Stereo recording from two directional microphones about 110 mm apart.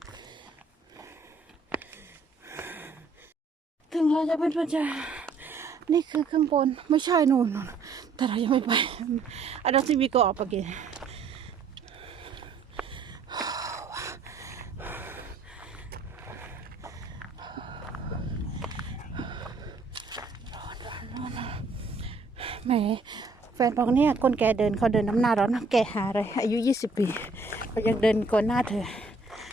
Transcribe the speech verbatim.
ถึงเราจะเป็นปัญญานี่คือข้างบนไม่ใช่นู่นแต่เรายังไม่ไปI don't think we go up againแหมแฟนบอกเนี่ยคนแก่เดินเขาเดินน้ำหน้าร้อนแก่หาเลยอายุยี่สิบปีเขายังเดินก่อนหน้าเธอ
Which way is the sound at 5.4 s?
20° right (ahead or behind).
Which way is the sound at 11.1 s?
60° right (ahead or behind).